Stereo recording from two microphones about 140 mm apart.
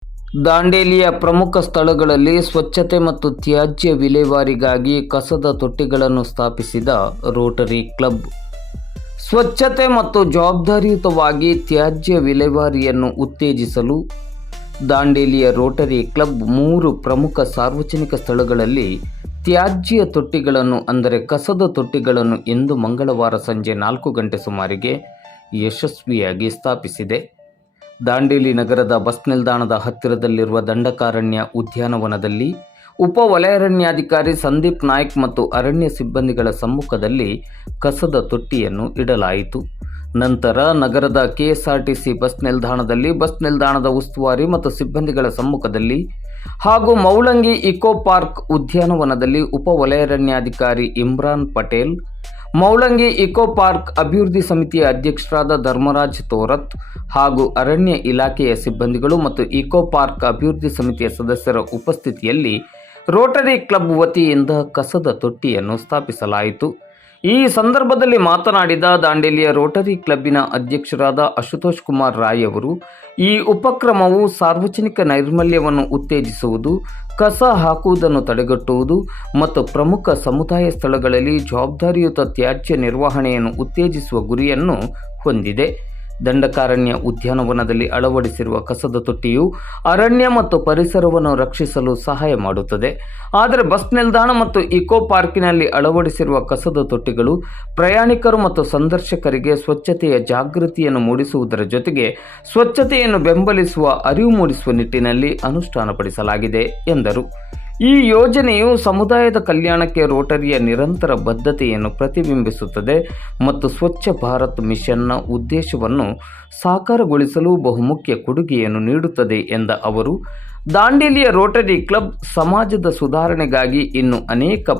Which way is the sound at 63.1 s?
20° left (ahead or behind).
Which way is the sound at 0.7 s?
40° left (ahead or behind).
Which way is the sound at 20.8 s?
25° left (ahead or behind).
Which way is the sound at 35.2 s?
20° left (ahead or behind).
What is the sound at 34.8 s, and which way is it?
Speech, 5° left (ahead or behind).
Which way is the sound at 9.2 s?
25° left (ahead or behind).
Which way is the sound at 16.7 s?
20° left (ahead or behind).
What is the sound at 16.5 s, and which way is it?
Speech, 10° left (ahead or behind).